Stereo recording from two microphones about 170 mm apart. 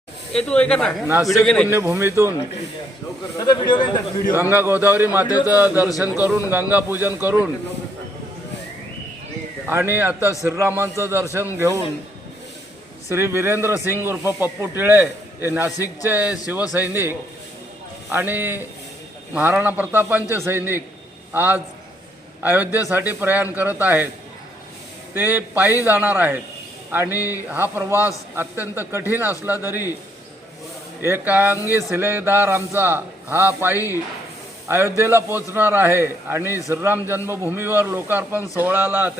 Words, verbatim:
नाशिक पुण्यभूमीतून गंगा गोदावरी मातेचं दर्शन करून गंगा पूजन करून आणि आता श्रीरामांचं दर्शन घेऊन श्री वीरेंद्र सिंग उर्फ पप्पू टिळे हे नाशिकचे शिवसैनिक आणि महाराणा प्रतापांचे सैनिक आज अयोध्येसाठी प्रयाण करत आहेत। ते पायी जाणार आहेत आणि हा प्रवास अत्यंत कठीण असला तरी एकांगी शिलेदार आमचा हा पायी अयोध्येला पोहोचणार आहे आणि श्रीराम जन्मभूमीवर लोकार्पण सोहळ्याला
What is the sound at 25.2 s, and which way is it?
Speech, 10° right (ahead or behind).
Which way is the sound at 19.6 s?
10° right (ahead or behind).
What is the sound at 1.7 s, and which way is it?
Speech, 15° right (ahead or behind).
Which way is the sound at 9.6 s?
15° right (ahead or behind).